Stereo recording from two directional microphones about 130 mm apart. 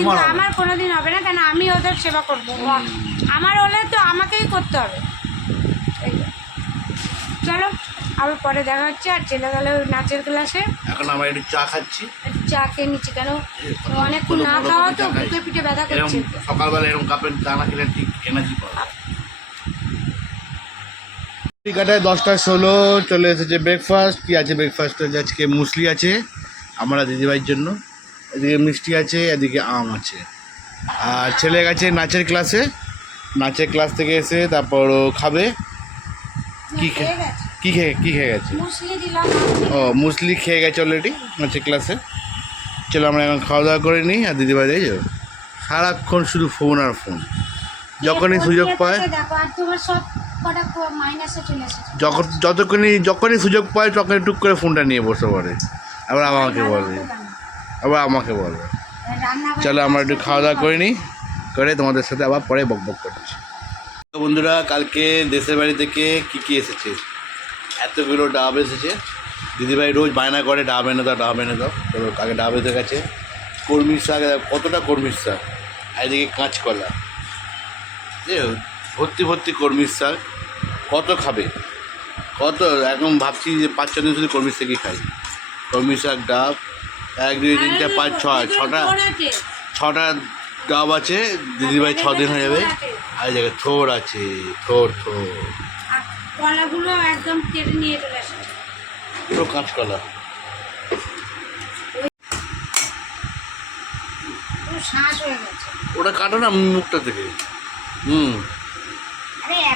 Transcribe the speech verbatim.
কিন্তু আমার কোনোদিন হবে না, কেন আমি ওদের সেবা করবো, আমার হলে তো আমাকেই করতে হবে। চলো আবার পরে দেখা হচ্ছে। আর চলে গেল নাচের ক্লাসে। এখন আমরা একটু চা খাচ্ছি, চা খেয়ে নিচ্ছি, কেন অনেকক্ষণ না খাওয়া তো বুকে পিঠে ব্যথা করছে। সকালবেলা এরকম কাপের চা না খেলে ঠিক এনার্জি পাওয়া। কাটায় দশটা ষোলো চলে এসেছে ব্রেকফাস্ট। কী আছে ব্রেকফাস্টে? আজকে মুসলি আছে আমরা দিদিভাইয়ের জন্য, এদিকে মিষ্টি আছে, এদিকে আম আছে। আর ছেলে গেছে নাচের ক্লাসে, নাচের ক্লাস থেকে এসে তারপর খাবে। কী খেয়ে কী খেয়ে কী খেয়ে গেছে? ও মুসলি খেয়ে গেছে অলরেডি নাচের ক্লাসে। চলো আমরা এখন খাওয়া দাওয়া করে নিই। আর দিদিভাই দিয়ে যাবো সারাক্ষণ শুধু ফোন আর ফোন, যখনই সুযোগ পায়, যখন যতক্ষণই যখনই সুযোগ পায় তখনই টুক করে ফোনটা নিয়ে বসে পড়ে, আবার আমাকে বলবে আবার আমাকে বলবে চলো আমরা একটু খাওয়া দাওয়া করে নিই, করে তোমাদের সাথে আবার পরে বক বক করছি। বন্ধুরা কালকে দেশের বাড়ি থেকে কী কী এসেছে? এতগুলো ডাব এসেছে। দিদিভাই রোজ বায়না করে ডাব এনে দাও ডাব এনে দাও। তো কালকে ডাব এসে গেছে। কর্মীর শাক, কতটা কর্মীর শাক, এদিকে কাঁচকলা, ভর্তি ভর্তি কর্মীর শাক। কত খাবে, কত? এখন ভাবছি যে পাঁচ ছ দিন শুধু কর্মীর শাকই খাই। কর্মীর শাক, ডাব, এক দুই তিন চার পাঁচ ছয় ছটা ছটা ডাব আছে। দিদিভাই ছ দিন হয়ে যাবে। আর এই জায়গায় থোড় আছে, থোড় থোড় কলাগুলো একদম কেটে নিয়ে চলে আসে, পুরো কাঁচকলা। ওটা কাটো না মুখটা থেকে। হুম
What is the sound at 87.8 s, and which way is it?
A man's voice, 5° left (ahead or behind).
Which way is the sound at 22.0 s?
15° right (ahead or behind).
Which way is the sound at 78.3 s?
10° left (ahead or behind).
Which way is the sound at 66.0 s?
10° left (ahead or behind).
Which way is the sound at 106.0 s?
10° left (ahead or behind).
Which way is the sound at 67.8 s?
15° left (ahead or behind).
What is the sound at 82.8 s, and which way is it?
A man's voice, 5° left (ahead or behind).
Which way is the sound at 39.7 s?
Centre (ahead or behind).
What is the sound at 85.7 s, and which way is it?
A man's voice, 10° left (ahead or behind).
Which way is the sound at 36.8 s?
Centre (ahead or behind).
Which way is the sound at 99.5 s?
20° left (ahead or behind).